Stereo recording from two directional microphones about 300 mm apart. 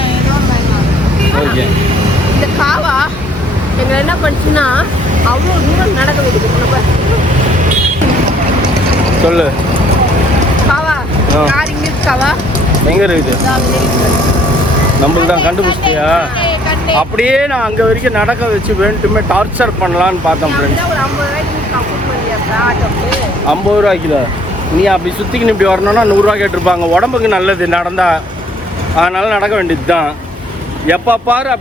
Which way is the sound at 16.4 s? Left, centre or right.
Centre.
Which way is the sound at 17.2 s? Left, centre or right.
Centre.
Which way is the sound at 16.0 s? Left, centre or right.
Centre.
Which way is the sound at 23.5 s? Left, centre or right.
Centre.